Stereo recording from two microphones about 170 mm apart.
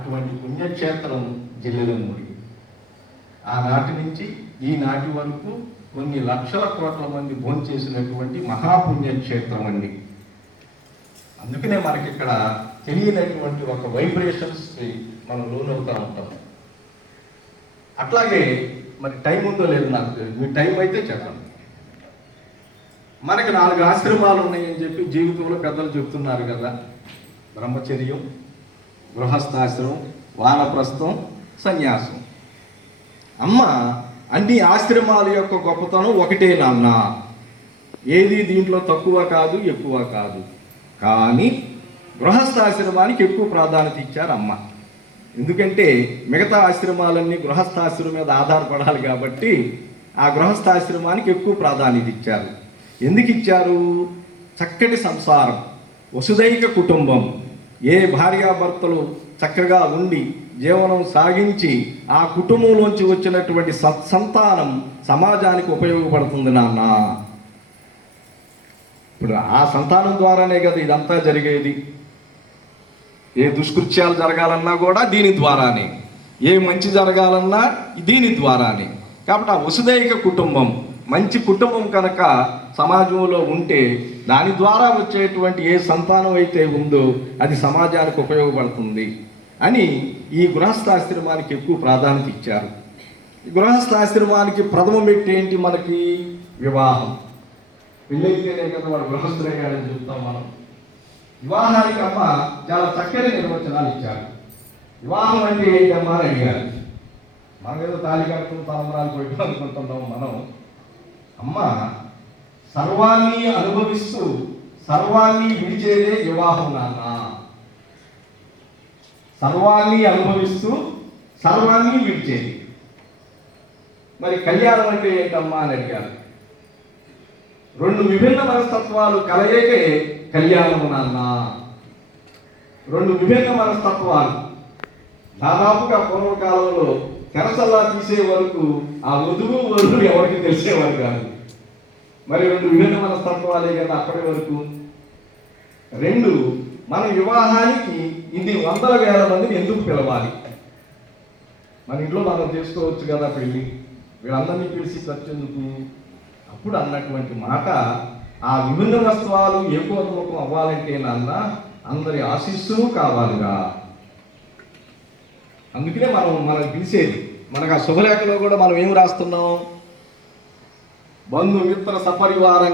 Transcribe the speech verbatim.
అటువంటి పుణ్యక్షేత్రం జిల్లెలమూడి. ఆనాటి నుంచి ఈనాటి వరకు కొన్ని లక్షల కోట్ల మంది భోంచేసినటువంటి మహాపుణ్యక్షేత్రం అండి. అందుకనే మనకి ఇక్కడ తెలియనటువంటి ఒక వైబ్రేషన్స్కి మనం లోనవుతూ ఉంటాం. అట్లాగే మరి టైం ఉందో లేదు నాకు, మీ టైం అయితే చెప్పండి. మనకి నాలుగు ఆశ్రమాలు ఉన్నాయని చెప్పి జీవితంలో పెద్దలు చెప్తున్నారు కదా. బ్రహ్మచర్యం, గృహస్థాశ్రమం, వానప్రస్థం, సన్యాసం. అమ్మ అన్ని ఆశ్రమాల యొక్క గొప్పతనం ఒకటే నాన్న, ఏది దీంట్లో తక్కువ కాదు ఎక్కువ కాదు. కానీ గృహస్థాశ్రమానికి ఎక్కువ ప్రాధాన్యత ఇచ్చారు అమ్మ. ఎందుకంటే మిగతా ఆశ్రమాలన్నీ గృహస్థాశ్రమం మీద ఆధారపడాలి కాబట్టి ఆ గృహస్థాశ్రమానికి ఎక్కువ ప్రాధాన్యత ఇచ్చారు. ఎందుకు ఇచ్చారు? చక్కటి సంసారం, వసుదైక కుటుంబం. ఏ భార్యాభర్తలు చక్కగా ఉండి జీవనం సాగించి ఆ కుటుంబంలోంచి వచ్చినటువంటి సత్సంతానం సమాజానికి ఉపయోగపడుతుంది నాన్న. ఇప్పుడు ఆ సంతానం ద్వారానే కదా ఇదంతా జరిగేది. ఏ దుష్కృత్యాలు జరగాలన్నా కూడా దీని ద్వారానే, ఏ మంచి జరగాలన్నా దీని ద్వారానే. కాబట్టి ఆ వసుదైక కుటుంబం మంచి కుటుంబం కనుక సమాజంలో ఉంటే దాని ద్వారా వచ్చేటువంటి ఏ సంతానం అయితే ఉందో అది సమాజానికి ఉపయోగపడుతుంది అని ఈ గృహస్థాశ్రమానికి ఎక్కువ ప్రాధాన్యత ఇచ్చారు. గృహస్థాశ్రమానికి ప్రథమం పెట్టి ఏంటి మనకి? వివాహం. పెళ్ళైతేనే కదా వాడు గృహస్థులయ్యాడని చెప్తాం మనం. వివాహానికి అమ్మ చాలా చక్కటి నిర్వచనాలు ఇచ్చారు. వివాహం అంటే ఏంటమ్మా అని అడిగారు. మనం ఏదో తాళి కట్టుకుని తలంబరాలు పెట్టాం అనుకుంటున్నాం మనం. అమ్మ సర్వాన్ని అనుభవిస్తూ సర్వాన్ని విడిచేదే వివాహం నాన్న. సర్వాన్ని అనుభవిస్తూ సర్వాన్ని విడిచేది. మరి కళ్యాణం అంటే ఏంటమ్మా అని అడిగారు. రెండు విభిన్న మనస్తత్వాలు కలయికే కళ్యాణము నాన్న. రెండు విభిన్న మనస్తత్వాలు దాదాపుగా పూర్వకాలంలో తెరసల్లా తీసే వరకు ఆ వధువు వరుడు ఎవరికి తెలిసేవారు కాదు. మరి రెండు విభిన్న మనస్తత్వాలే కదా అప్పటి వరకు. రెండు, మన వివాహానికి ఇన్ని వందల వేల మందిని ఎందుకు పిలవాలి? మన ఇంట్లో మనం చేసుకోవచ్చు కదా పెళ్ళి, వీళ్ళందరినీ పిలిచి ఖర్చెందుకు? అప్పుడు అన్నటువంటి మాట, ఆ విభిన్న వస్తువులు ఏకోన్ముఖం అవ్వాలంటే నాన్న అందరి ఆశీస్సులు కావాలిగా. అందుకనే మనం మనం పిలిచేది. మనకు ఆ శుభలేఖలో కూడా మనం ఏం రాస్తున్నాం? బంధుమిత్ర సపరివారం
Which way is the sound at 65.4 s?
50° right (ahead or behind).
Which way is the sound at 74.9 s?
25° left (ahead or behind).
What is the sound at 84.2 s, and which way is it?
A man's voice, 25° right (ahead or behind).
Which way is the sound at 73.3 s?
15° right (ahead or behind).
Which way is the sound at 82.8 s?
15° right (ahead or behind).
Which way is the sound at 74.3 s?
5° left (ahead or behind).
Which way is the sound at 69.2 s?
65° right (ahead or behind).